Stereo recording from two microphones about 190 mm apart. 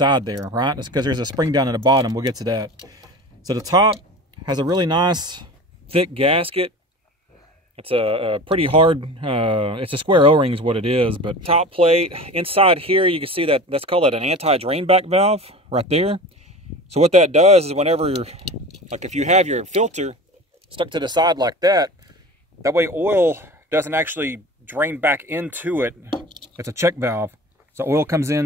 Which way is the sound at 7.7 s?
30° right (ahead or behind).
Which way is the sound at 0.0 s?
25° right (ahead or behind).